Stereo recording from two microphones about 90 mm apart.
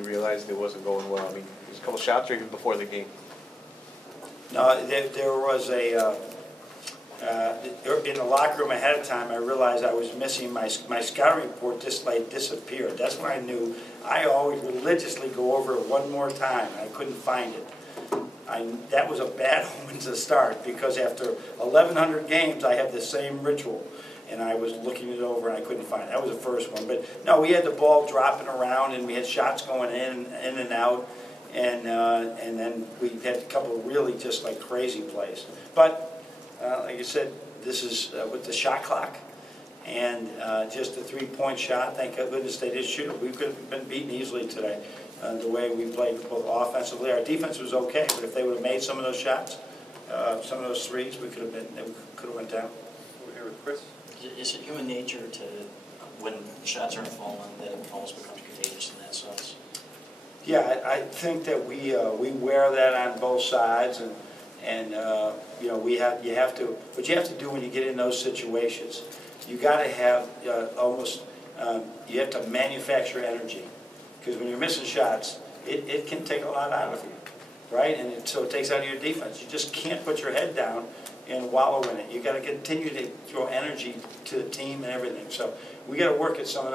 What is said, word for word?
You realized it wasn't going well. I mean, there's a couple shots or even before the game. No, there, there was a, uh, uh, in the locker room ahead of time, I realized I was missing my, my scouting report, just like disappeared. That's when I knew. I always religiously go over it one more time. I couldn't find it. I, that was a bad omen to start, because after eleven hundred games, I have the same ritual. And I was looking it over and I couldn't find it. That was the first one. But no, we had the ball dropping around and we had shots going in, in and out. And uh, and then we had a couple of really just like crazy plays. But uh, like I said, this is uh, with the shot clock and uh, just a three-point shot. Thank goodness they did shoot it. We could have been beaten easily today. Uh, the way we played both offensively, our defense was okay. But if they would have made some of those shots, uh, some of those threes, we could have been, we could have went down. Over here with Chris. Is it human nature to, when shots aren't falling, that it almost becomes contagious in that sense? Yeah, I, I think that we uh, we wear that on both sides, and and uh, you know we have you have to what you have to do when you get in those situations. You got to have uh, almost um, you have to manufacture energy, because when you're missing shots, it it can take a lot out of you, right? And it, so it takes out of your defense. You just can't put your head down and wallow in it. You got to continue to throw energy to the team and everything. So we got to work at some of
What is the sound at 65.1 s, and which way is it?
A man's voice, 5° left (ahead or behind).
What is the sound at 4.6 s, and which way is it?
A man's voice, 5° left (ahead or behind).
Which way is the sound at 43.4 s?
5° left (ahead or behind).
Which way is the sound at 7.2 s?
5° left (ahead or behind).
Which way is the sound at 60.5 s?
5° left (ahead or behind).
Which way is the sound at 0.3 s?
20° left (ahead or behind).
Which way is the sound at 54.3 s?
5° left (ahead or behind).